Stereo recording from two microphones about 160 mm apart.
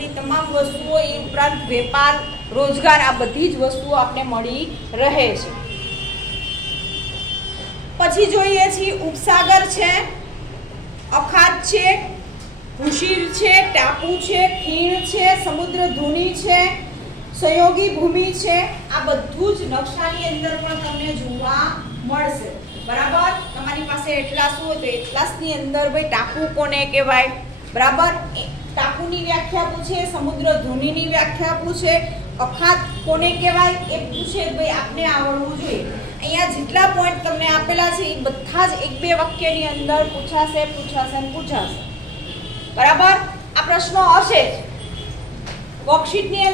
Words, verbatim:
તમામ વસ્તુઓ એ ઉપરાંત વેપાર રોજગાર આ બધી જ વસ્તુઓ આપણે મળી રહે છે। પછી જોઈએ છીએ ઉપસાગર છે, અખાત છે, ભૂશીર છે, ટાપુ છે, ખીણ છે, સમુદ્ર ધુની છે, સહયોગી ભૂમિ છે। આ બધું જ નકશાની અંદર પણ તમને જોવા મળશે, બરાબર। તમારી પાસે એટલાસ હોય તો એટલાસની અંદર ભાઈ ટાપુ કોને કહેવાય, બરાબર। ટાપુની વ્યાખ્યા પૂછે, સમુદ્ર ધુનીની વ્યાખ્યા પૂછે, અખાત કોને કહેવાય એ પૂછે, ભાઈ આપને આવડવું જોઈએ। અહીંયા જેટલા પોઈન્ટ તમને આપેલા છે એ બધા જ એક બે વાક્યની અંદર પૂછાશે પૂછાશે અને પૂછાશે, બરાબર। આ પ્રશ્નો હશે જ વર્કશીટની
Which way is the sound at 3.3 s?
25° left (ahead or behind).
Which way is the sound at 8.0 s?
60° right (ahead or behind).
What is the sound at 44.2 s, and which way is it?
A woman's voice, 15° left (ahead or behind).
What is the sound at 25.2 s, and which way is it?
A woman's voice, 40° right (ahead or behind).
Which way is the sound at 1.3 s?
20° right (ahead or behind).